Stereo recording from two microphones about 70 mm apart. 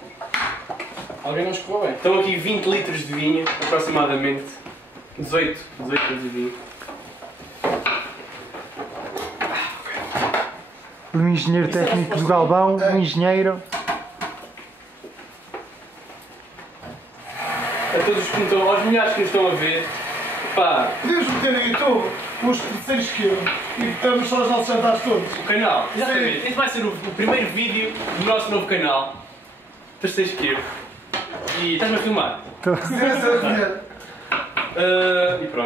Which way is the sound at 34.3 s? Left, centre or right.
Left.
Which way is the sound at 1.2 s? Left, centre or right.
Right.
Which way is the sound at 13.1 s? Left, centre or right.
Right.